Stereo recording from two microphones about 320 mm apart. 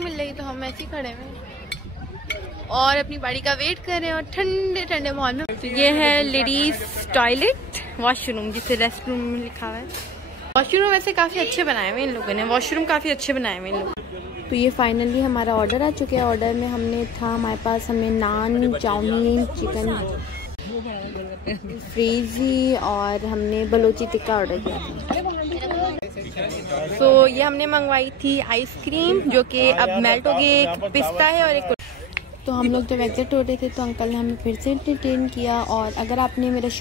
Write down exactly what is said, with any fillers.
मिल रही तो हम ऐसे ही खड़े हैं और अपनी बारी का वेट कर रहे हैं और ठंडे ठंडे माहौल में। तो ये है लेडीज टॉयलेट वॉशरूम जिसे रेस्ट रूम में लिखा हुआ है। वॉशरूम वैसे काफ़ी अच्छे बनाए हुए इन लोगों ने, वॉशरूम काफ़ी अच्छे बनाए हुए इन लोगों। तो ये फाइनली हमारा ऑर्डर आ चुका है। ऑर्डर में हमने था हमारे पास हमें नान, चाउमीन, चिकन फ्रीजी और हमने बलोची टिक्का ऑर्डर किया था। सो so, ये हमने मंगवाई थी आइसक्रीम जो कि अब मेल्ट हो गई, एक पिस्ता है और एक। तो हम लोग जब एग्जिट हो रहे थे तो अंकल ने हमें फिर से एंटरटेन किया। और अगर आपने मेरा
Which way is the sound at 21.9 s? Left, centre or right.
Centre.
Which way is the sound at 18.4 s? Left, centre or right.
Centre.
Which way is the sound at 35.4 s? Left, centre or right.
Centre.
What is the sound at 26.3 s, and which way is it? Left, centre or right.
Speech, left.